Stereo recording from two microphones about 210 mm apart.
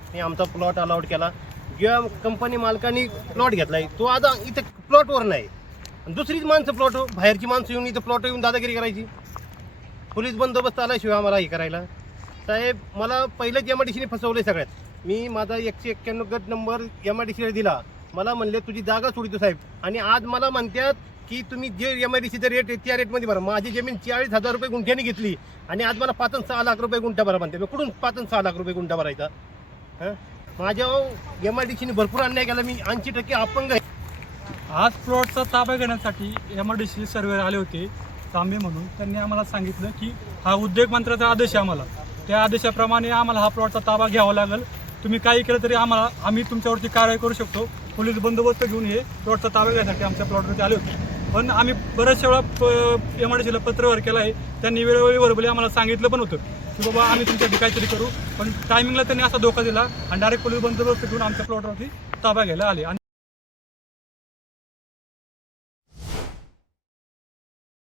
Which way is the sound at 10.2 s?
Centre (ahead or behind).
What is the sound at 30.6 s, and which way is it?
A man's voice, centre (ahead or behind).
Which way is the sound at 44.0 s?
5° right (ahead or behind).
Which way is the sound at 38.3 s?
10° right (ahead or behind).